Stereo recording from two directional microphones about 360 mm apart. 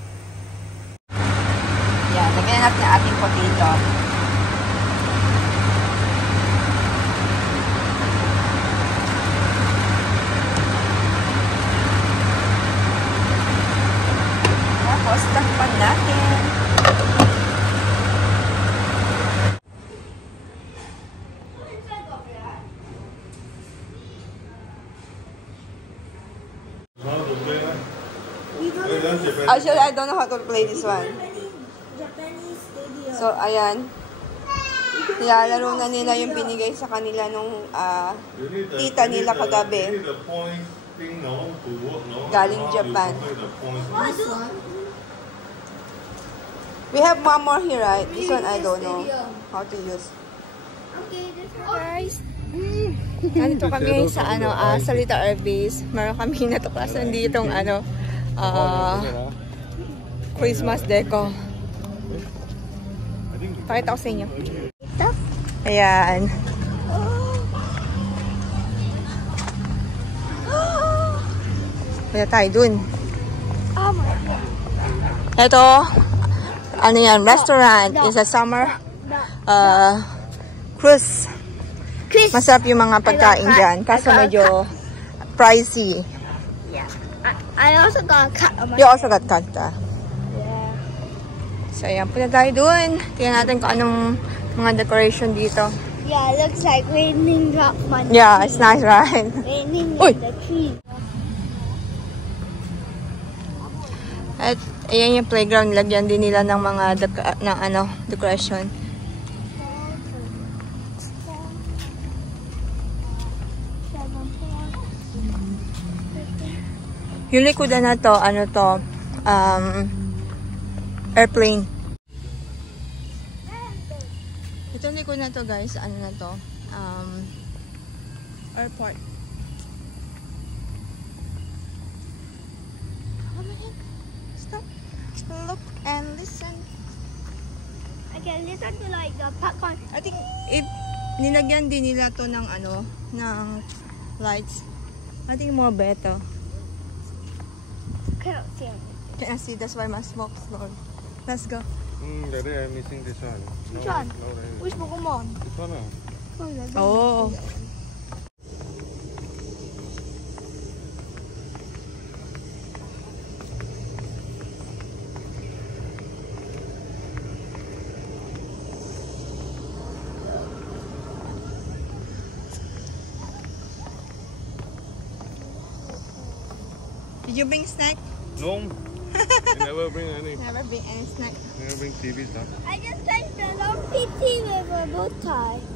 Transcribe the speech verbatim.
Yan, lagyan natin ang ating potato. Tapos, takpan natin. Actually, I don't know how to play this one. Japanese stadium. So, ayan. Nilalaro na nila yung binigay sa kanila nung uh, tita nila kagabi. Galing Japan. We have one more here, right? This one, I don't know how to use. Okay, guys. Nandito kami sa ano, uh, Salita Air Base. Meron kami natuklasan ditong ano, Uh, Christmas deco. Pakita ko sa inyo. Ayan. Kaya tayo dun. Ito, ano yan, restaurant is a summer uh, cruise. Masarap yung mga pagkain dyan. Kaso medyo pricey. I also got a cut on my You also got cut, ah. Yeah. So, ayan. Punta tayo dun. Tingnan natin kung anong mga decoration dito. Yeah, it looks like raining drop on the Yeah, tree. It's nice, right? Raining on the tree. At, ayan yung playground. Lagyan din nila ng mga ng, ano, decoration. Yung likodan na to, ano to, um, airplane. Itong likod na to, guys, ano na to, um, airport. Stop, look and listen. I can listen to like the popcorn. I think, if nilagyan din nila to ng ano, ng lights, I think more better. Cannot see. Cannot see. That's why my smoke slowly. Let's go. Hmm, Daddy, I'm missing this one. Which no, one? No, no, Which Pokemon? This one. Oh. Did you bring snack? No. I never bring any. Never bring any snack. Never bring T V stuff. I just like the long P T with a bow tie.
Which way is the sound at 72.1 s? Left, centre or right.
Centre.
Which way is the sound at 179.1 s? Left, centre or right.
Centre.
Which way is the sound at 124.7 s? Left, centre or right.
Centre.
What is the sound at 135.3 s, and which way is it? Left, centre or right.
Child singing, centre.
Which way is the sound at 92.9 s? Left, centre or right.
Centre.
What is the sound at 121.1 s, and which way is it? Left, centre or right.
Speech, centre.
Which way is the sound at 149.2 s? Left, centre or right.
Centre.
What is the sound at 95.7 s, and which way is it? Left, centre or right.
A woman's voice, centre.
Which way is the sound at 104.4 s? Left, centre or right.
Centre.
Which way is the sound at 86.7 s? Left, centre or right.
Left.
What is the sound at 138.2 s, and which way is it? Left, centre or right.
Speech, centre.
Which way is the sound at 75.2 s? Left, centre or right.
Centre.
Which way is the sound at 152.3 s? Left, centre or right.
Left.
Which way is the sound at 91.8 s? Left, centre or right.
Centre.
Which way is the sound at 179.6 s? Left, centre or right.
Centre.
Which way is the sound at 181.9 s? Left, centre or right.
Right.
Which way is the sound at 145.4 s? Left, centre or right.
Left.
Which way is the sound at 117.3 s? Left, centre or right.
Centre.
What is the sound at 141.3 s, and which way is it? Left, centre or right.
A woman's voice, left.